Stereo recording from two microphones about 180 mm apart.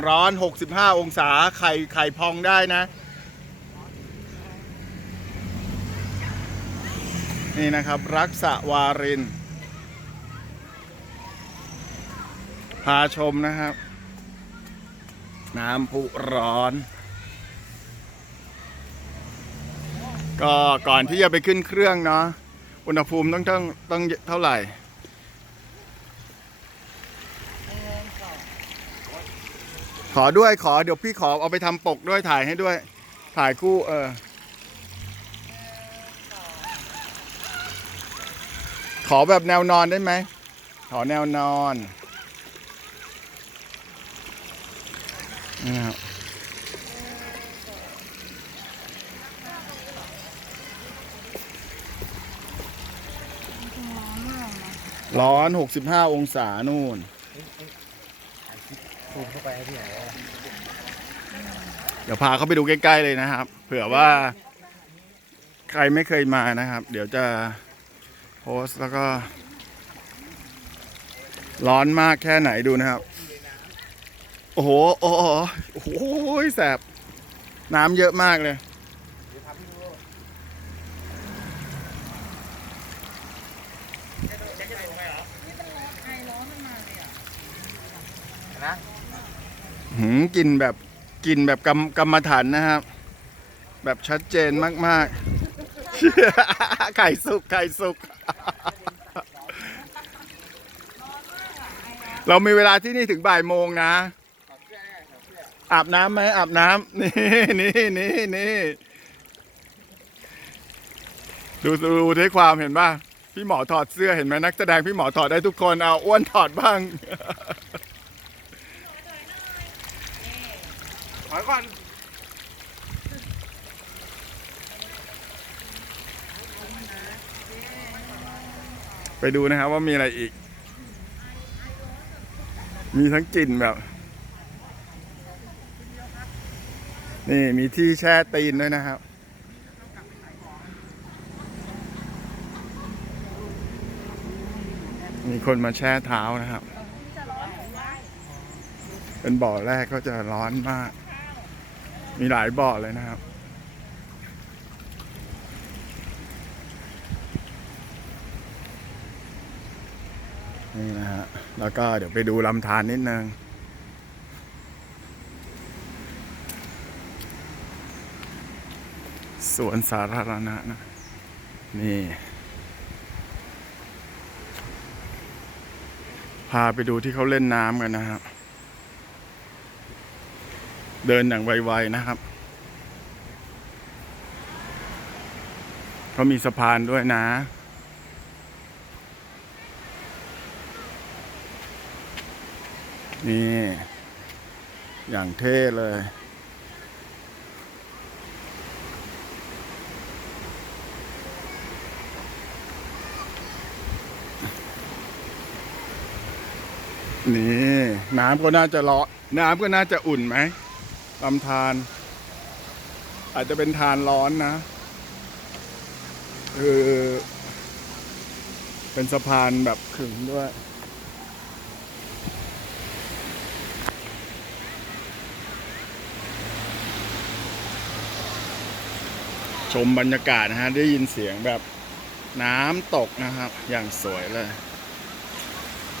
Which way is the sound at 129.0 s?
15° right (ahead or behind).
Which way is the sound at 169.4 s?
15° right (ahead or behind).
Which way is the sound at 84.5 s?
70° right (ahead or behind).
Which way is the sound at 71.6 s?
10° right (ahead or behind).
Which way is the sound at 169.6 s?
5° right (ahead or behind).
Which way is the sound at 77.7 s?
20° right (ahead or behind).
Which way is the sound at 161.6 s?
25° right (ahead or behind).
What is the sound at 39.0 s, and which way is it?
Speech, centre (ahead or behind).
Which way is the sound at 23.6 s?
Centre (ahead or behind).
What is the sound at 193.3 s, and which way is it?
Speech, 15° right (ahead or behind).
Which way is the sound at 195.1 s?
25° right (ahead or behind).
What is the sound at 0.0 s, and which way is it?
Speech, centre (ahead or behind).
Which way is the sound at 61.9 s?
5° right (ahead or behind).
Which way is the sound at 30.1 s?
20° right (ahead or behind).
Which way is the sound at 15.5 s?
10° right (ahead or behind).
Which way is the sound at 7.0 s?
45° right (ahead or behind).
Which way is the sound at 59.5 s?
55° right (ahead or behind).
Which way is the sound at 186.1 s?
5° right (ahead or behind).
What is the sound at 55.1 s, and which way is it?
Speech, 20° right (ahead or behind).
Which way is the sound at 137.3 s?
15° right (ahead or behind).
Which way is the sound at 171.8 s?
10° right (ahead or behind).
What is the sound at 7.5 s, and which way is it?
Speech, centre (ahead or behind).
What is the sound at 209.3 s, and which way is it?
Speech, centre (ahead or behind).